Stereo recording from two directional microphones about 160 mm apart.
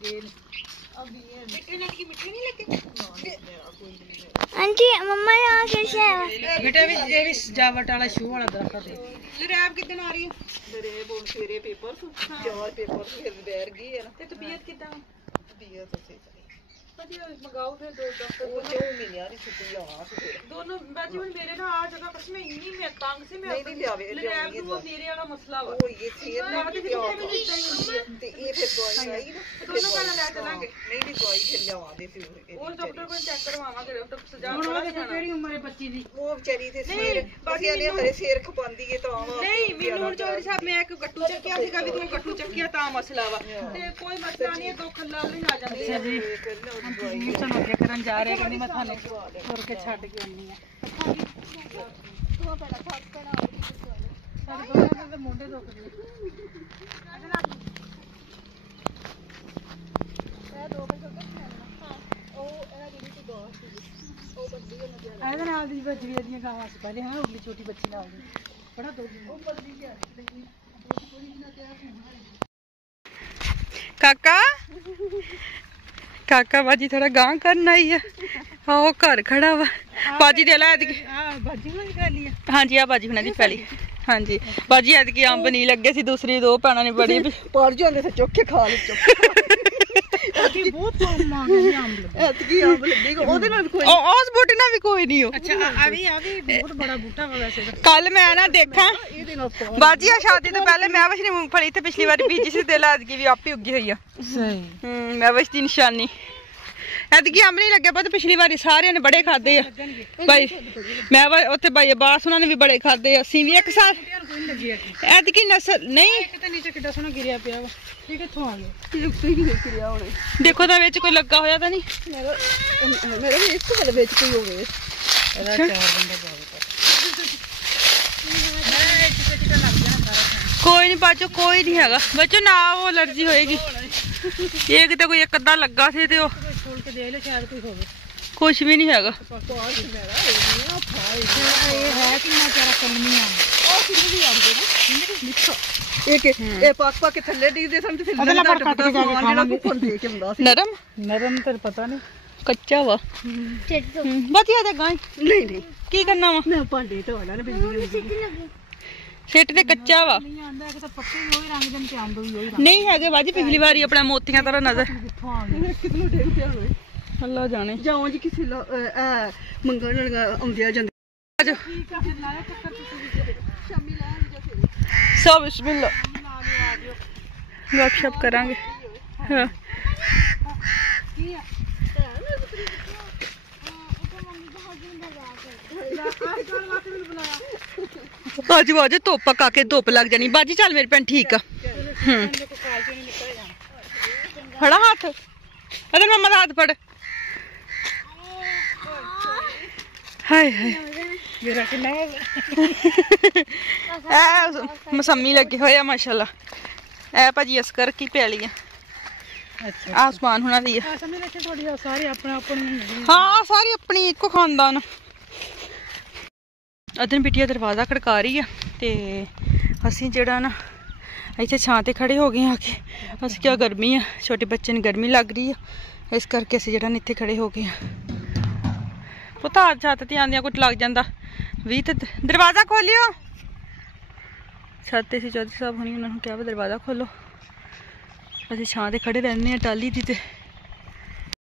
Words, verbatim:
Aunty मम्मा यहाँ कैसे है बेटा? भी ये भी सजावट वाला शू वाला दरख्त है। लरैब कितने आ रही है? लरैब और तेरे पेपर चार पेपर फिर बैर गई है ना। ते तबीयत कितना? तबीयत तो सही है। पति मंगाओ फिर दो डॉक्टर को दो महीने आ रही छुट्टी आ फिर दोनों बाजी और मेरे ना आज जगह बस में इन्हीं में तंग से मैं नहीं ले आवे लरैब वो मेरे वाला मसला है। वो ये सेहत ना ते ये फिर दवाई आई ना दोनों का ले चलांगे। नहीं नहीं दवाई फिर ले आवा दे फिर और डॉक्टर को चेक करवावांगे। डॉक्टर सजा केड़ी उम्र है बच्ची दी? वो बेचारी ते शेर बाकी ने हरे शेर खपांदी है तो नहीं मीनूर चौधरी साहब मैं एक गट्टू चक्किया सीगा भी तू गट्टू चक्किया ता मसला वा ते कोई मसला नहीं है। दो खल्ला नहीं आ जांदी है जी न्यूटन हो के करन जा रहे कि नहीं मैं थाने छोड़ के छੱਡ के आनी है। तो पहला छाप पड़ा सारे दोनों के मुंडे दुख गए। ए दो बजे तक हां ओ ए जेडी तो दो ओ बच्ची ने नजर आए ना दी बच्ची दी गावां से पहले हां उगली छोटी बच्ची ना होगी बड़ा दो ओ बच्ची क्या थोड़ी थोड़ी ना क्या काका काका बाजी थोड़ा गांव करना ही है। हाँ वो घर खड़ा हुआ बाजी दे ला बाजी हाँ जी आ बाजी बना दी पहली हाँ जी बाजी ऐतकी अंब नहीं लगे सी दूसरी दो भैनों ने बड़ी पर जो आंदे थे चौके खा ले ऐतकी बहुत कम आ गई अंब ऐतकी अंब लगी ओदे नाल कोई उस बूटे नाल भी कोई नहीं हो। अच्छा आ भी आ भी बहुत बड़ा बूटा है वैसे। कल मैं ना देखा बाजी आ शादी तो पहले मैं वैसे मूंगफली थे पिछली बार बीजी सी दिल ऐतकी भी आप ही उगी हुई है। सही हम्म मैं वैसे दी निशानी ऐतकी अंब नहीं लगे पर पिछली बार सारे ने बड़े खादे आ भाई मैं उत्थे भाई अब्बास उन्होंने भी बड़े खादे असी भी एक साल ऐतकी नस्ल नहीं नीचे किड्डा सोहना गिरिया पिया वा कित्थों आ गया देखो ता विच कोई लगा होया ता नहीं मेरा मेरा भी इस वाले विच कोई हो गया एदा चार बंदा जावे मैं चिट्टा चिट्टा लग गया सारा कोई नहीं बच्चों कोई नहीं हैगा बच्चों ना वो एलर्जी होएगी ये किते कोई एक अद्धा लगा सी ते ओ खोल के दे ले शायद कोई होवे कुछ भी नहीं हैगा। ये है कि ना तेरा कलमी आ ओ किंद भी आंदे ना लिखो एक ए पाक पाक के थल्ले डिगदे सन ते थल्ले दा कट के जेड़ा कुपन दे के हुंदा सी नरम नरम ते पता नहीं कच्चा वा बतिया दे गाय नहीं नहीं की करना वा मैं भांडे धोना ना बिंदी सेट ते कच्चा वा नहीं आंदा है कि पक्के भी वही रंग जन ते अंब भी वही रंग नहीं हैगे बाजी पिछली बार ही अपना मोतियां तरह नजर कित्थों आ गए कितनो डेग पिया होए अल्लाह जाने जाओ जी किसी ए मंगण आंदिया जंदे आजो ठीक है फिर लाया चक्कर शामी लाया सो बिस्मिल्लाह गपशप करांगे। हां बाजी बाजी धुप काके धुप लग जानी बाजी चल मेरी भैन ठीक है फड़ा हाथ अदर मम्मा दा हाथ फड़ हाय हाय मेरा किन्ना ए मौसमी लगे होया माशाल्लाह ए भाजी अस्कर की पैली है। अच्छा आसमान होना दी है थोड़ी सारी अपने अपनी हाँ सारी अपनी इको खानदान अदन बिटिया दरवाज़ा खड़का रही है तो असी जड़ा ना इतने छां ते खड़े हो गए आके अस क्या गर्मी है छोटे बच्चे ने गर्मी लग रही है इस करके असी जड़ा इतने खड़े हो गए पुता छत ते आंदियां कुछ लग जाता भी तो दरवाज़ा खोलियो छत से चौधरी साहब होनी उन्होंने क्या दरवाज़ा खोलो असी छां ते खड़े रहने टाली दी ते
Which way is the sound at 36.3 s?
Centre (ahead or behind).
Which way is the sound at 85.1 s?
Centre (ahead or behind).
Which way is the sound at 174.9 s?
25° left (ahead or behind).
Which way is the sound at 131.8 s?
20° left (ahead or behind).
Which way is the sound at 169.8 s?
60° left (ahead or behind).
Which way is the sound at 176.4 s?
40° left (ahead or behind).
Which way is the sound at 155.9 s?
40° left (ahead or behind).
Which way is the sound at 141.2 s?
5° right (ahead or behind).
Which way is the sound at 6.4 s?
80° left.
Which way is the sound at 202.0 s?
55° left (ahead or behind).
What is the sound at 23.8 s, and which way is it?
A woman's voice, 5° left (ahead or behind).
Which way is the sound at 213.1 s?
35° left (ahead or behind).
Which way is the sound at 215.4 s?
40° left (ahead or behind).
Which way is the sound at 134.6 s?
5° left (ahead or behind).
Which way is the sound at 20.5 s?
10° left (ahead or behind).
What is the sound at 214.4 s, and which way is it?
Speech, 35° left (ahead or behind).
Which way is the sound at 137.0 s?
40° right (ahead or behind).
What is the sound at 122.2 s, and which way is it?
Speech, 45° right (ahead or behind).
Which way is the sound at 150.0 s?
20° left (ahead or behind).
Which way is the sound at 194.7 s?
45° left (ahead or behind).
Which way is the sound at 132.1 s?
30° left (ahead or behind).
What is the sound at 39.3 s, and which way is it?
A woman's voice, 15° left (ahead or behind).